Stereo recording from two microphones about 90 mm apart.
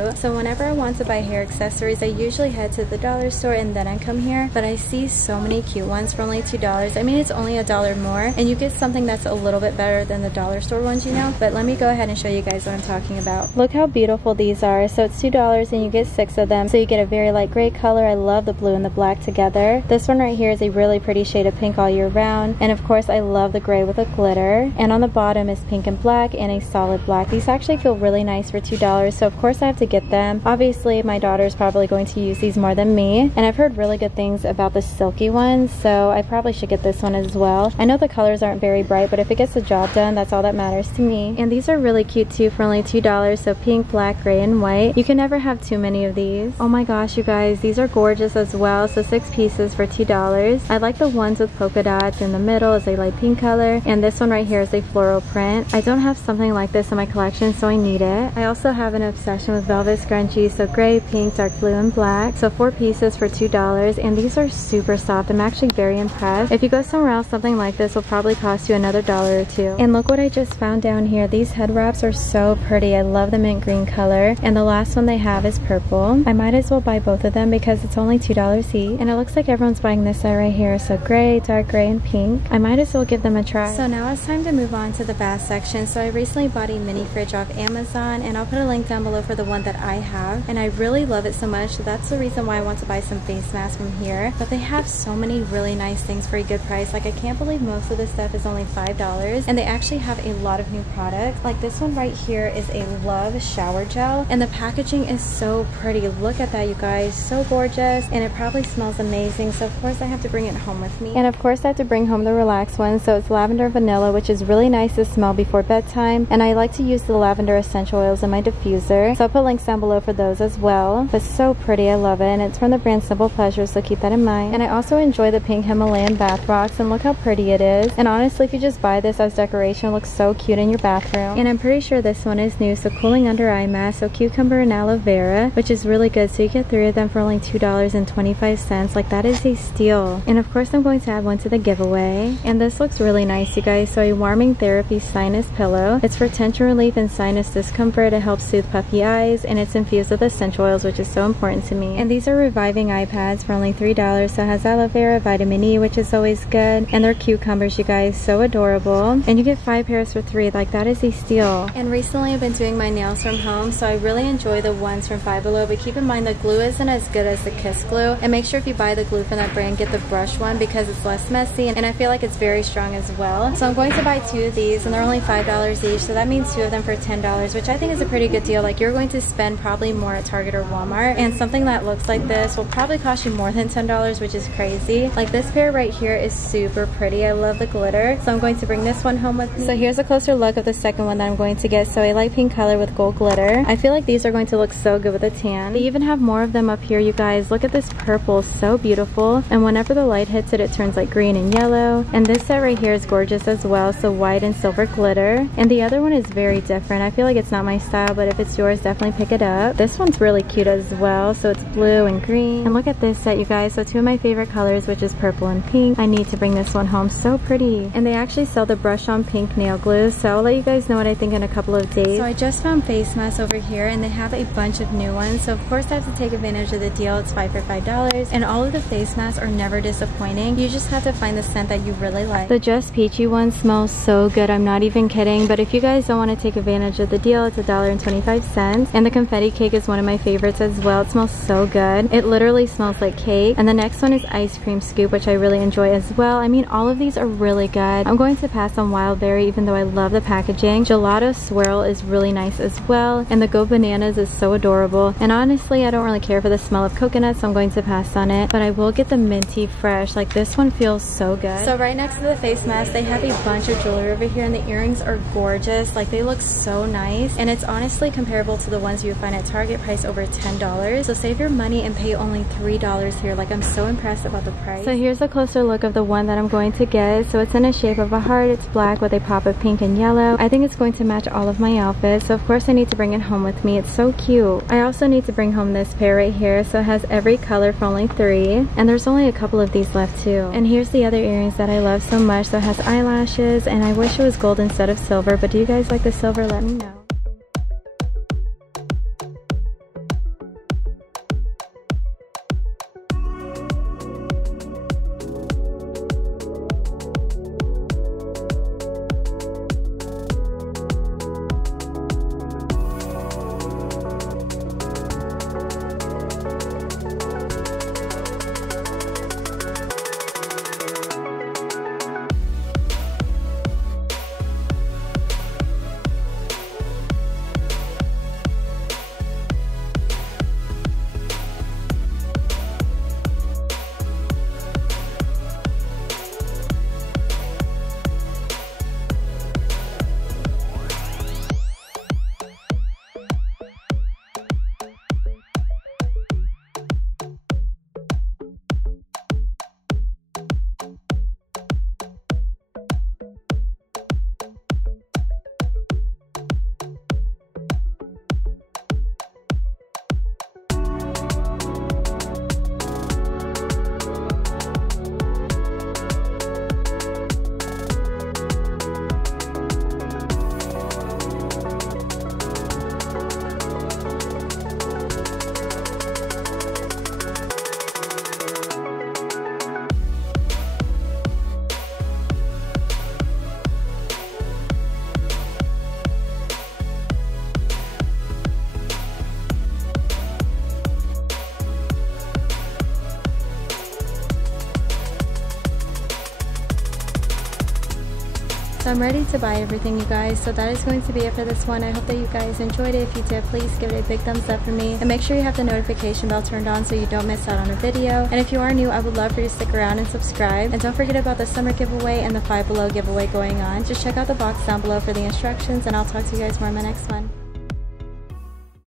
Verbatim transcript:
So whenever I want to buy hair accessories, I usually head to the dollar store and then I come here, but I see so many cute ones for only two dollars. I mean, it's only a dollar more and you get something that's a little bit better than the dollar store ones, you know. But let me go ahead and show you guys what I'm talking about. Look how beautiful these are. So it's two dollars and you get six of them. So you get a very light gray color. I love the blue and the black together. This one right here is a really pretty shade of pink all year round. And of course, I love the gray with a glitter. And on the bottom is pink and black and a solid black. These actually feel really nice for two dollars. So of course I have to get them. Obviously, my daughter is probably going to use these more than me. And I've heard really good things about the silky ones. So I probably should get this one as well. I know the colors aren't very bright, but if it gets the job done, that's all that matters to me. And these are really cute too for only two dollars. So pink, black, gray, and white. You can never have too many of these. Oh my gosh, you guys, these are gorgeous as well. So six pieces for two dollars. I like the ones with polka dots. In the middle is a light pink color. And this one right here is a floral print. I don't have something like this in my collection, so I need it. I also have an obsession with velvet scrunchies. So gray, pink, dark blue, and black. So four pieces for two dollars. And these are super soft. I'm actually very impressed. If you go somewhere else, something like this will probably cost you another dollar or two. And look what I just found down here. These head wraps are so pretty. I love the mint green color. And the last one they have is purple. I might as well buy both of them because it's only two dollars each. And it looks like everyone's buying this set right here. So gray, dark gray, and pink. I might as well give them a try. So now it's time to move on to the bath section. So I recently bought a mini fridge off Amazon, and I'll put a link down below for the one that I have. And I really love it so much. So that's the reason why I want to buy some face masks from here. But they have so many really nice things for a good price. Like, I can't believe most of this stuff is only five dollars. And they actually have a lot of new products. Like this one right here is a Love shower gel. And the packaging is so pretty. Look at that, you guys. So gorgeous. And it probably smells amazing. So of course I have to bring it home with me. And of course I have to bring home the Relax one. So it's lavender vanilla, which is really nice to smell before bedtime. And I like to use the lavender essential oils in my diffuser. So I'll put links down below for those as well. But so pretty. I love it. And it's from the brand Simple Pleasure, so keep that in mind. And I also enjoy the pink Himalayan bath rocks. And look how pretty it is. And honestly, if you just buy this as decoration, it looks so cute in your bathroom. And I'm pretty sure this one is new. So cooling under eye mask. So cucumber and aloe vera, which is really good. So you get three of them for only two dollars and twenty-five cents. Like, that is a steal. And of course I'm going to add one to the giveaway. And this looks really nice, you guys. So a warming therapy sinus pillow. It's for tension relief and sinus discomfort. It helps soothe puffy eyes, and it's infused with essential oils, which is so important to me. And these are reviving eye pads for only three dollars. So it has aloe vera, vitamin E, which is always good. And they're cucumbers, you guys. So adorable. And you get five pairs for three. Like, that is a steal. And recently I've been doing my nails from home, so I really enjoy the ones from Five Below. But keep in mind the glue isn't as good as the Kiss glue. And make sure if you buy the glue from that brand, get the brush one because it's less messy. And I feel like it's very strong as well. So I'm going to buy two of these, and they're only five dollars each. So that means two of them for ten dollars, which I think is a pretty good deal. Like, you're going to spend probably more at Target or Walmart. And something that looks like this will probably cost you more than ten dollars, which is crazy. Like, this pair right here is super pretty. I love the glitter. So I'm going to bring this one home with me. So here's a closer look of the second one that I'm going to get. So a light pink color with gold glitter. I feel like these are going to look so good with a tan. They even have more of them up here, you guys. Look at this purple. So beautiful. And whenever the light hits it, it turns like green and yellow. And this set right here is gorgeous as well. So white and silver glitter. And the other one is very different. I feel like it's not my style, but if it's yours, definitely pick it up. This one's really cute as well. So it's blue and green. And look at this set, you guys. So two of my favorite colors, which is purple and pink. I need to bring this one home. So pretty. And they actually sell the brush on pink nail glue. So I'll let you guys know what I think in a couple of days. So I just found face masks over here, and they have a bunch of new ones. So of course I have to take advantage of the deal. It's five for five dollars, and all of the face masks are never disappointing. You just have to find the scent that you really like. The Just Peachy one smells so good, I'm not even kidding. But if you guys don't want to take advantage of the deal, it's a dollar and twenty-five cents. And the confetti cake is one of my favorites as well. It smells so good. It literally smells like cake. And the next one is ice cream scoop, which I really enjoy as well. I mean, all of these are really good. I'm going to pass on wild berry even though I love the packaging. Gelato swirl is really nice as well, and the Go Bananas is so adorable. And honestly, I don't really care for the smell of coconut, so I'm going to pass on it. But I will get the minty fresh. Like, this one feels so good. So right next to the face mask, they have a bunch of jewelry over here, and the earrings are gorgeous. Like, they look so nice, and it's honestly comparable to the ones you would find at Target, price over ten dollars. So save your money and pay only three dollars here. Like, I'm so impressed about the price. So here's a closer look of the one that I'm going to get. So it's in a shape of a heart. It's black with a pop of pink and yellow. I think it's going to match all of my outfits, so of course I need to bring it home with me. It's so cute. I also need to bring home this pair right here. So it has every color for only three, and there's only a couple of these left too. And here's the other earrings that I love so much. So it has eyelashes, and I wish it was gold instead of silver, but do you guys like the silver? Let me know. So I'm ready to buy everything, you guys. So that is going to be it for this one. I hope that you guys enjoyed it. If you did, please give it a big thumbs up for me. And make sure you have the notification bell turned on so you don't miss out on a video. And if you are new, I would love for you to stick around and subscribe. And don't forget about the summer giveaway and the Five Below giveaway going on. Just check out the box down below for the instructions, and I'll talk to you guys more in my next one.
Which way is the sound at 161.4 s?
20° right (ahead or behind).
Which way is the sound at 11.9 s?
15° right (ahead or behind).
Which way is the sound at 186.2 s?
20° right (ahead or behind).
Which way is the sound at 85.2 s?
15° right (ahead or behind).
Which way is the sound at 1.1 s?
15° right (ahead or behind).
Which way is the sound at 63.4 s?
25° left (ahead or behind).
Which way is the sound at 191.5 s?
20° left (ahead or behind).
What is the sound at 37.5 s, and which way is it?
A woman's voice, 15° left (ahead or behind).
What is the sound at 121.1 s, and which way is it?
A woman's voice, 15° left (ahead or behind).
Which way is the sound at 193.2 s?
20° left (ahead or behind).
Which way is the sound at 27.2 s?
15° left (ahead or behind).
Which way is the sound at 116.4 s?
10° left (ahead or behind).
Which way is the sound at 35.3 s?
15° left (ahead or behind).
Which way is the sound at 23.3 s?
15° left (ahead or behind).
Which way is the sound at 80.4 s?
20° left (ahead or behind).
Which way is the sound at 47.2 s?
20° left (ahead or behind).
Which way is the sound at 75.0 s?
15° left (ahead or behind).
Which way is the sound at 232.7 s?
15° right (ahead or behind).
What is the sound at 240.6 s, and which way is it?
A woman's voice, 20° right (ahead or behind).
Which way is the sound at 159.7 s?
20° left (ahead or behind).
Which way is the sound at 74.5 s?
5° right (ahead or behind).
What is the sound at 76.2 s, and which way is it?
A woman's voice, 25° left (ahead or behind).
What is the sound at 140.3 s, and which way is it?
Speech, 15° left (ahead or behind).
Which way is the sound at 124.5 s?
15° left (ahead or behind).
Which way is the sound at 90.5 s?
15° right (ahead or behind).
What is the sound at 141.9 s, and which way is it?
A woman's voice, 20° left (ahead or behind).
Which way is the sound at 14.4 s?
25° left (ahead or behind).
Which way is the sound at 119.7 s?
5° left (ahead or behind).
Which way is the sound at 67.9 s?
20° right (ahead or behind).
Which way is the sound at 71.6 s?
15° left (ahead or behind).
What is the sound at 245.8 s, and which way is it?
A woman's voice, 5° right (ahead or behind).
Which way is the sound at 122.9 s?
15° right (ahead or behind).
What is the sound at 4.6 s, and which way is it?
A woman's voice, 15° right (ahead or behind).